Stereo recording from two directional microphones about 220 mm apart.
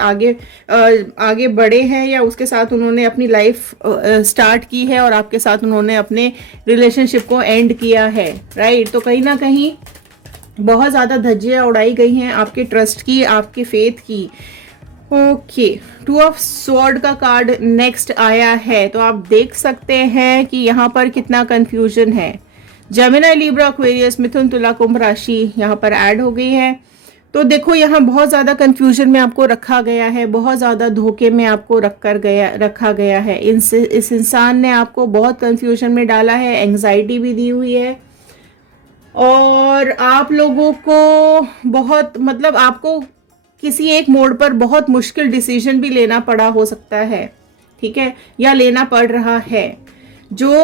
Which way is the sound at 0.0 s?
50° right (ahead or behind).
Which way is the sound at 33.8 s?
45° right (ahead or behind).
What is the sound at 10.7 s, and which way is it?
Speech, 45° right (ahead or behind).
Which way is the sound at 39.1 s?
50° right (ahead or behind).